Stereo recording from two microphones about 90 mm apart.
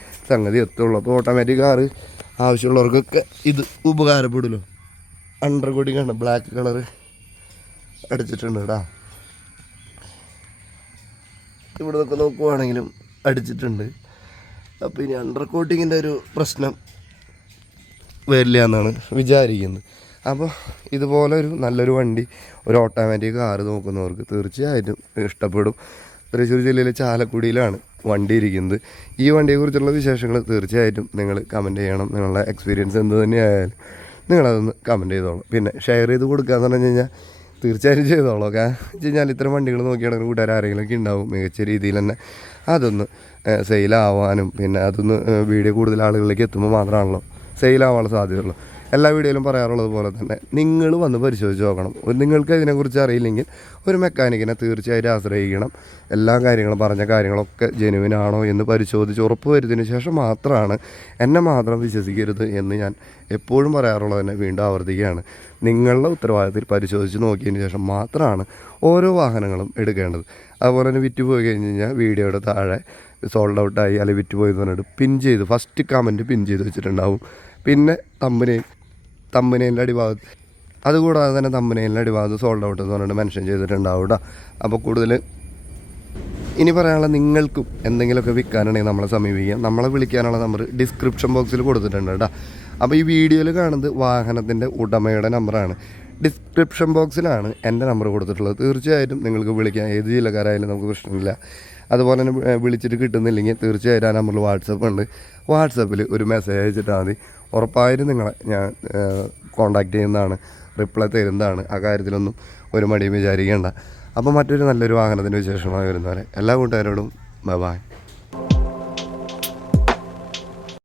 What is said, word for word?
സംഗതി എത്തുള്ളൂ. അപ്പോൾ ഓട്ടോമാറ്റിക് കാറ് ആവശ്യമുള്ളവർക്കൊക്കെ ഇത് ഉപകാരപ്പെടുമല്ലോ. അണ്ടർ കോട്ടിങ് ആണ്, ബ്ലാക്ക് കളറ് അടിച്ചിട്ടുണ്ട് കേട്ടോ. ഇവിടെ നിന്നൊക്കെ നോക്കുവാണെങ്കിലും അടിച്ചിട്ടുണ്ട്. അപ്പോൾ ഇനി അണ്ടർ കോട്ടിങ്ങിൻ്റെ ഒരു പ്രശ്നം വരില്ല എന്നാണ് വിചാരിക്കുന്നത്. അപ്പോൾ ഇതുപോലെ ഒരു നല്ലൊരു വണ്ടി, ഒരു ഓട്ടോമാറ്റിക് കാറ് നോക്കുന്നവർക്ക് തീർച്ചയായിട്ടും ഇഷ്ടപ്പെടും. തൃശ്ശൂർ ജില്ലയിലെ ചാലക്കുടിയിലാണ് വണ്ടി ഇരിക്കുന്നത്. ഈ വണ്ടിയെക്കുറിച്ചുള്ള വിശേഷങ്ങൾ തീർച്ചയായിട്ടും നിങ്ങൾ കമൻറ്റ് ചെയ്യണം. നിങ്ങളുടെ എക്സ്പീരിയൻസ് എന്ത് തന്നെയായാലും നിങ്ങളതൊന്ന് കമൻറ്റ് ചെയ്തോളാം. പിന്നെ ഷെയർ ചെയ്ത് കൊടുക്കുകയെന്ന് പറഞ്ഞു കഴിഞ്ഞാൽ തീർച്ചയായും ചെയ്തോളാം. കാരണം വെച്ച് കഴിഞ്ഞാൽ ഇത്തരം വണ്ടികൾ നോക്കിയാണെങ്കിൽ കൂട്ടുകാർ ആരെങ്കിലുമൊക്കെ ഉണ്ടാവും മികച്ച രീതിയിൽ തന്നെ അതൊന്ന് സെയിലാവാനും പിന്നെ അതൊന്ന് വീഡിയോ കൂടുതൽ ആളുകളിലേക്ക് എത്തുമ്പോൾ മാത്രമാണല്ലോ സെയിലാവാനുള്ള സാധ്യതയുള്ളൂ. എല്ലാ വീഡിയോയിലും പറയാറുള്ളത് പോലെ തന്നെ നിങ്ങൾ വന്ന് പരിശോധിച്ച് നോക്കണം. നിങ്ങൾക്ക് ഇതിനെക്കുറിച്ച് അറിയില്ലെങ്കിൽ ഒരു മെക്കാനിക്കിനെ തീർച്ചയായിട്ടും ആശ്രയിക്കണം. എല്ലാ കാര്യങ്ങളും പറഞ്ഞ കാര്യങ്ങളൊക്കെ ജെനുവിനാണോ എന്ന് പരിശോധിച്ച് ഉറപ്പ് വരുത്തിയതിന് ശേഷം മാത്രമാണ് എന്നെ മാത്രം വിശ്വസിക്കരുത് എന്ന് ഞാൻ എപ്പോഴും പറയാറുള്ളത് തന്നെ വീണ്ടും ആവർത്തിക്കുകയാണ്. നിങ്ങളുടെ ഉത്തരവാദിത്തത്തിൽ പരിശോധിച്ച് നോക്കിയതിന് ശേഷം മാത്രമാണ് ഓരോ വാഹനങ്ങളും എടുക്കേണ്ടത്. അതുപോലെ തന്നെ വിറ്റ് പോയി കഴിഞ്ഞ് കഴിഞ്ഞാൽ വീഡിയോയുടെ താഴെ സോൾഡ് ഔട്ടായി അല്ലെങ്കിൽ വിറ്റ് പോയി എന്ന് പറഞ്ഞിട്ട് പിൻ ചെയ്ത് ഫസ്റ്റ് കമൻറ്റ് പിൻ ചെയ്ത് വെച്ചിട്ടുണ്ടാവും. പിന്നെ തമ്പനെയിൽ തമ്പനയിലെ അടിഭാഗത്ത് അതുകൂടാതെ തന്നെ തമ്പനയിലെ അടിഭാഗത്ത് സോൾഡ് ഔട്ട് എന്ന് പറഞ്ഞിട്ട് മെൻഷൻ ചെയ്തിട്ടുണ്ടാവും കേട്ടോ. അപ്പോൾ കൂടുതൽ ഇനി പറയാനുള്ള നിങ്ങൾക്കും എന്തെങ്കിലുമൊക്കെ വിൽക്കാനുണ്ടെങ്കിൽ നമ്മളെ സമീപിക്കാം. നമ്മളെ വിളിക്കാനുള്ള നമ്പർ ഡിസ്ക്രിപ്ഷൻ ബോക്സിൽ കൊടുത്തിട്ടുണ്ട് കേട്ടോ. അപ്പോൾ ഈ വീഡിയോയിൽ കാണുന്നത് വാഹനത്തിൻ്റെ ഉടമയുടെ നമ്പറാണ്. ഡിസ്ക്രിപ്ഷൻ ബോക്സിലാണ് എൻ്റെ നമ്പർ കൊടുത്തിട്ടുള്ളത്. തീർച്ചയായിട്ടും നിങ്ങൾക്ക് വിളിക്കാം. ഏത് ജില്ലക്കാരായാലും നമുക്ക് പ്രശ്നമില്ല. അതുപോലെ തന്നെ വിളിച്ചിട്ട് കിട്ടുന്നില്ലെങ്കിൽ തീർച്ചയായിട്ടും ആ നമ്പറിൽ വാട്സപ്പ് ഉണ്ട്. വാട്സപ്പിൽ ഒരു മെസ്സേജ് അയച്ചിട്ടാൽ മതി. ഉറപ്പായിട്ടും നിങ്ങളെ ഞാൻ കോൺടാക്റ്റ് ചെയ്യുന്നതാണ്, റിപ്ലൈ തരുന്നതാണ്. ആ കാര്യത്തിലൊന്നും ഒരു മടിയും വിചാരിക്കേണ്ട. അപ്പോൾ മറ്റൊരു നല്ലൊരു വാഹനത്തിൻ്റെ വിശേഷമായി വരുന്നവരെ എല്ലാ കൂട്ടുകാരോടും ബൈ ബൈ.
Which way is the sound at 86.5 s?
Centre (ahead or behind).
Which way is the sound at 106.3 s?
15° left (ahead or behind).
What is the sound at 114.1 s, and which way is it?
A man's voice, 45° left (ahead or behind).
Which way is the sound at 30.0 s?
5° left (ahead or behind).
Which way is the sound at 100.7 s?
20° left (ahead or behind).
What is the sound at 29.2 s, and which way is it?
Speech, 15° right (ahead or behind).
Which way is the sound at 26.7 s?
5° left (ahead or behind).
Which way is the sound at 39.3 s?
5° right (ahead or behind).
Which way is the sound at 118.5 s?
Centre (ahead or behind).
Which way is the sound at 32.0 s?
15° left (ahead or behind).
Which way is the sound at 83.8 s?
30° left (ahead or behind).